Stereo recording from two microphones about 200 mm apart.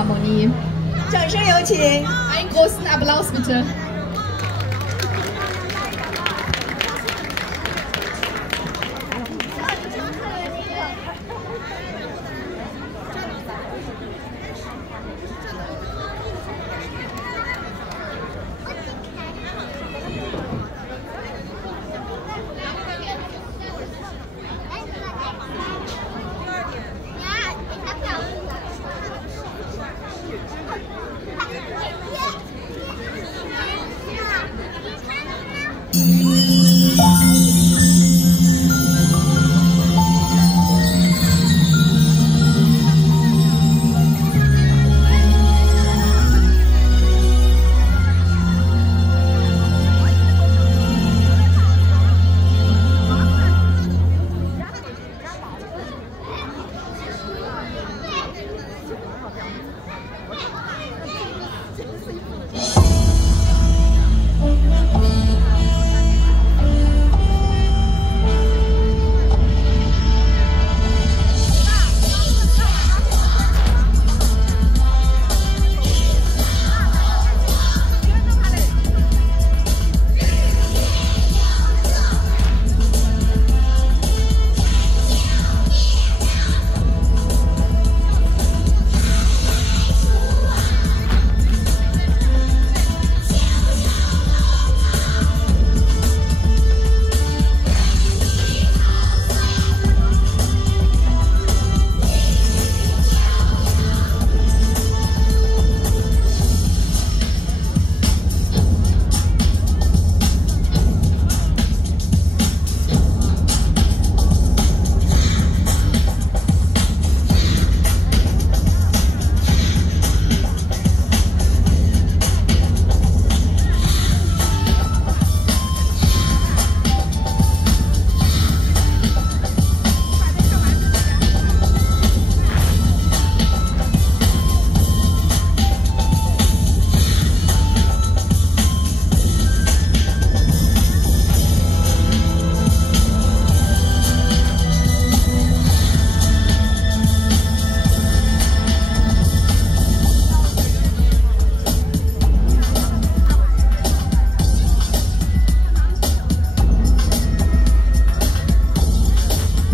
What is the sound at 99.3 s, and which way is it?
Music, 30° left (ahead or behind).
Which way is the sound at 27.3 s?
5° right (ahead or behind).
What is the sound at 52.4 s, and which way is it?
Music, 30° left (ahead or behind).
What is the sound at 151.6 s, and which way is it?
Music, 25° left (ahead or behind).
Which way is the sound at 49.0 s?
25° left (ahead or behind).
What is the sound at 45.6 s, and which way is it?
Music, 25° left (ahead or behind).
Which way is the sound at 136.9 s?
30° left (ahead or behind).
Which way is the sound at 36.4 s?
30° left (ahead or behind).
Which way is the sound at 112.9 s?
25° left (ahead or behind).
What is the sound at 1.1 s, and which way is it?
A woman's voice, 40° left (ahead or behind).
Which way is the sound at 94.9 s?
30° left (ahead or behind).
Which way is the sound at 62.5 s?
30° left (ahead or behind).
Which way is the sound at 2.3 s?
40° left (ahead or behind).